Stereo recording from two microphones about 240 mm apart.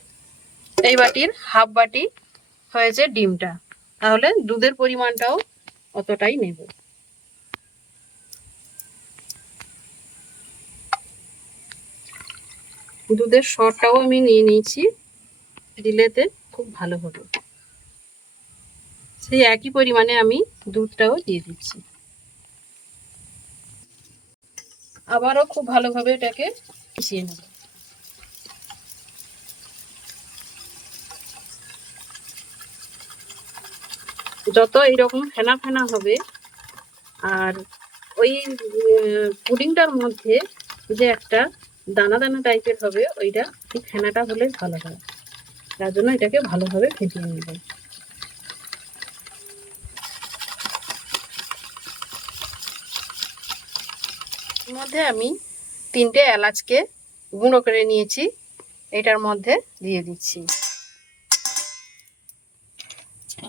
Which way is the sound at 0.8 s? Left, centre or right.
Centre.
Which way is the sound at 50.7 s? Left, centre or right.
Centre.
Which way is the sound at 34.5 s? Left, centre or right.
Centre.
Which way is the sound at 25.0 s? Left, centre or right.
Centre.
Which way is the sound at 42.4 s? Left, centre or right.
Centre.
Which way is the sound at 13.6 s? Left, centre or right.
Centre.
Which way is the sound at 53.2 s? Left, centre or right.
Centre.